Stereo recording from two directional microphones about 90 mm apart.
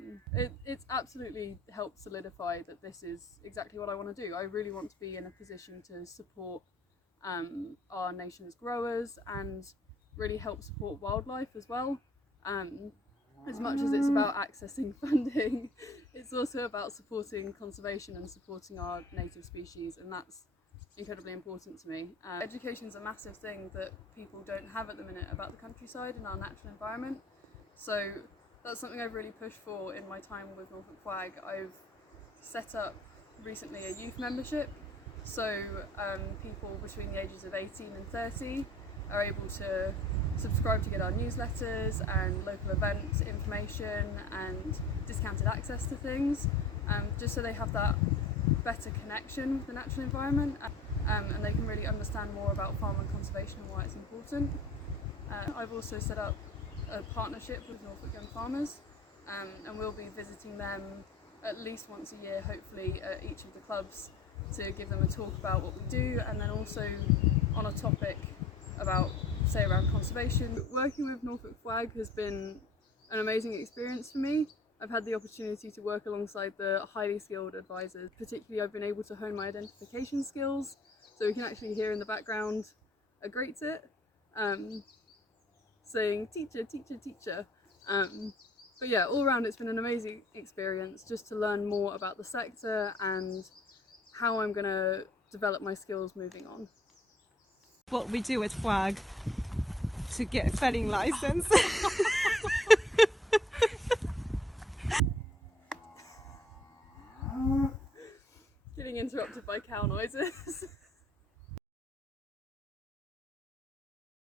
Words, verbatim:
It, it's absolutely helped solidify that this is exactly what I want to do. I really want to be in a position to support um, our nation's growers and really help support wildlife as well. Um, as much as it's about accessing funding, it's also about supporting conservation and supporting our native species, and that's incredibly important to me. Uh, education is a massive thing that people don't have at the minute about the countryside and our natural environment, so that's something I've really pushed for in my time with Norfolk Flag. I've set up recently a youth membership, so um, people between the ages of eighteen and thirty are able to subscribe to get our newsletters and local event information and discounted access to things, um, just so they have that better connection with the natural environment, um, and they can really understand more about farmland conservation and why it's important. Uh, I've also set up a partnership with Norfolk Young Farmers, um, and we'll be visiting them at least once a year, hopefully, at each of the clubs to give them a talk about what we do, and then also on a topic about, say, around conservation. Working with Norfolk Flag has been an amazing experience for me. I've had the opportunity to work alongside the highly skilled advisors. Particularly, I've been able to hone my identification skills, so we can actually hear in the background a great tit um, saying teacher, teacher, teacher. Um, but yeah, all around it's been an amazing experience just to learn more about the sector and how I'm going to develop my skills moving on. What we do at Flag to get a felling license. Getting interrupted by cow noises.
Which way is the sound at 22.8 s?
20° left (ahead or behind).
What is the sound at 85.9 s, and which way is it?
Speech, 35° left (ahead or behind).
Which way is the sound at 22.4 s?
25° left (ahead or behind).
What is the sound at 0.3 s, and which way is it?
A woman's voice, 40° left (ahead or behind).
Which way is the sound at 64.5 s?
30° left (ahead or behind).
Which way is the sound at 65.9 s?
30° left (ahead or behind).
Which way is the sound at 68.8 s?
30° left (ahead or behind).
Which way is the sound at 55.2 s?
30° left (ahead or behind).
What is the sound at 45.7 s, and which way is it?
Speech, 30° left (ahead or behind).